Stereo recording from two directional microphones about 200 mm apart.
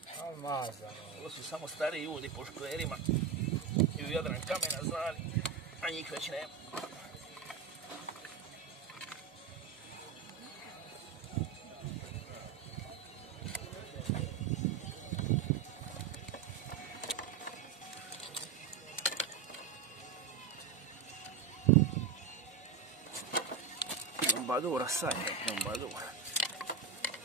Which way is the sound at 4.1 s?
Centre (ahead or behind).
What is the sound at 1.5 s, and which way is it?
Speech, centre (ahead or behind).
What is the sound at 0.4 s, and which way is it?
Speech, 20° left (ahead or behind).